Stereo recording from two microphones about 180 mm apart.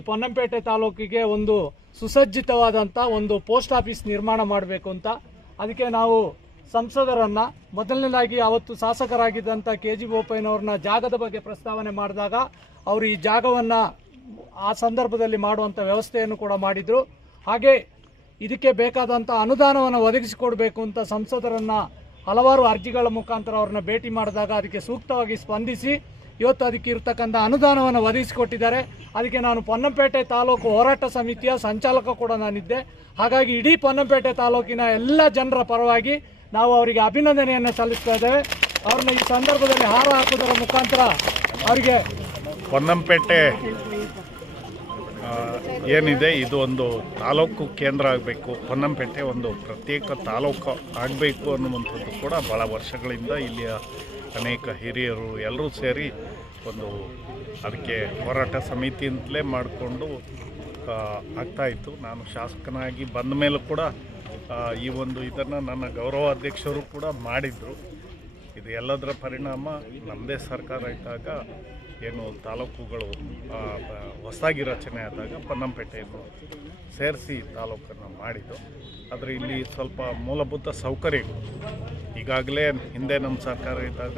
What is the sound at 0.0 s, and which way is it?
Speech, 15° left (ahead or behind).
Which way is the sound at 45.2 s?
5° left (ahead or behind).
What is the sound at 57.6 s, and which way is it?
Speech, centre (ahead or behind).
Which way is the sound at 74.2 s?
5° left (ahead or behind).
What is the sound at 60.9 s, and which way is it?
Speech, 10° right (ahead or behind).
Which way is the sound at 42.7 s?
5° left (ahead or behind).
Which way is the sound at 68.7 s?
10° right (ahead or behind).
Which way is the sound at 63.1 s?
5° right (ahead or behind).